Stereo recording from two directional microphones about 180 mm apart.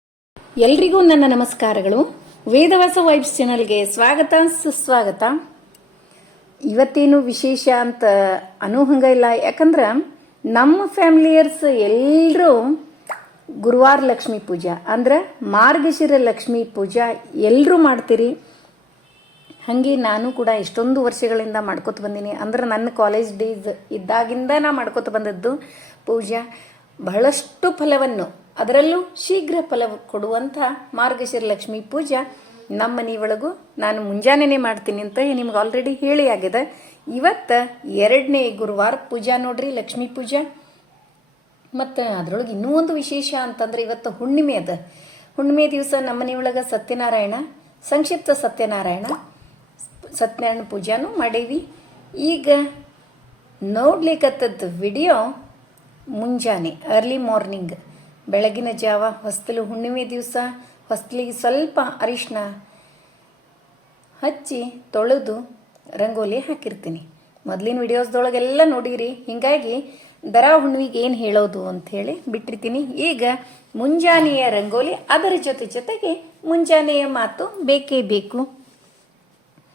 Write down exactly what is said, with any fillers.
ಎಲ್ರಿಗೂ ನನ್ನ ನಮಸ್ಕಾರಗಳು. ವೇದವಾಸ ವೈಬ್ಸ್ ಚಾನಲ್ಗೆ ಸ್ವಾಗತ ಸುಸ್ವಾಗತ. ಇವತ್ತೇನು ವಿಶೇಷ ಅಂತ ಅನ್ನೋ ಹಂಗ ಇಲ್ಲ, ಯಾಕಂದ್ರೆ ನಮ್ಮ ಫ್ಯಾಮಿಲಿಯರ್ಸ್ ಎಲ್ಲರೂ ಗುರುವಾರ ಲಕ್ಷ್ಮೀ ಪೂಜಾ ಅಂದ್ರೆ ಮಾರ್ಗಶಿರ ಲಕ್ಷ್ಮೀ ಪೂಜಾ ಎಲ್ಲರೂ ಮಾಡ್ತೀರಿ. ಹಾಗೆ ನಾನು ಕೂಡ ಎಷ್ಟೊಂದು ವರ್ಷಗಳಿಂದ ಮಾಡ್ಕೋತ ಬಂದೀನಿ. ಅಂದ್ರೆ ನನ್ನ ಕಾಲೇಜ್ ಡೇಸ್ ಇದ್ದಾಗಿಂದ ನಾ ಮಾಡ್ಕೋತ ಬಂದದ್ದು ಪೂಜಾ. ಬಹಳಷ್ಟು ಫಲವನ್ನು, ಅದರಲ್ಲೂ ಶೀಘ್ರ ಫಲ ಕೊಡುವಂಥ ಮಾರ್ಗಶಿರ ಲಕ್ಷ್ಮೀ ಪೂಜಾ ನಮ್ಮ ಮನೆ ಒಳಗೂ ನಾನು ಮುಂಜಾನೆನೇ ಮಾಡ್ತೀನಿ ಅಂತ ನಿಮ್ಗೆ ಆಲ್ರೆಡಿ ಹೇಳಿ ಆಗಿದೆ. ಇವತ್ತು ಎರಡನೇ ಗುರುವಾರ ಪೂಜಾ ನೋಡ್ರಿ, ಲಕ್ಷ್ಮೀ ಪೂಜಾ. ಮತ್ತು ಅದರೊಳಗೆ ಇನ್ನೂ ಒಂದು ವಿಶೇಷ ಅಂತಂದ್ರೆ ಇವತ್ತು ಹುಣ್ಣಿಮೆ ಅದ. ಹುಣ್ಣಿಮೆ ದಿವಸ ನಮ್ಮ ಮನೆಯೊಳಗೆ ಸತ್ಯನಾರಾಯಣ, ಸಂಕ್ಷಿಪ್ತ ಸತ್ಯನಾರಾಯಣ ಸತ್ಯನಾರಾಯಣ ಪೂಜಾನು ಮಾಡೇವಿ. ಈಗ ನೋಡ್ಲಿಕ್ಕತ್ತದ ವಿಡಿಯೋ ಮುಂಜಾನೆ ಅರ್ಲಿ ಮಾರ್ನಿಂಗ್, ಬೆಳಗಿನ ಜಾವ ಹೊಸ್ತಲು ಹುಣ್ಣಿಮೆ ದಿವಸ ಹೊಸ್ತಲಿಗೆ ಸ್ವಲ್ಪ ಅರಿಶಿನ ಹಚ್ಚಿ ತೊಳೆದು ರಂಗೋಲಿ ಹಾಕಿರ್ತೀನಿ. ಮೊದಲಿನ ವಿಡಿಯೋಸ್ದೊಳಗೆಲ್ಲ ನೋಡಿರಿ, ಹೀಗಾಗಿ ದರ ಹುಣ್ಣಿಮೆಗೆ ಏನು ಹೇಳೋದು ಅಂಥೇಳಿ ಬಿಟ್ಟಿರ್ತೀನಿ. ಈಗ ಮುಂಜಾನೆಯ ರಂಗೋಲಿ, ಅದರ ಜೊತೆ ಜೊತೆಗೆ ಮುಂಜಾನೆಯ ಮಾತು ಬೇಕೇ ಬೇಕು.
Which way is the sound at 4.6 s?
25° left (ahead or behind).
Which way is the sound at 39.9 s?
25° left (ahead or behind).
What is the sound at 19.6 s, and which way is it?
Speech, 25° left (ahead or behind).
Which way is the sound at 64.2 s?
20° left (ahead or behind).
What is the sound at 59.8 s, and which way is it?
A woman's voice, 15° left (ahead or behind).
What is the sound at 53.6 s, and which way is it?
A woman's voice, 15° left (ahead or behind).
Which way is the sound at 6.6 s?
20° left (ahead or behind).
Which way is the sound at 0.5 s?
35° left (ahead or behind).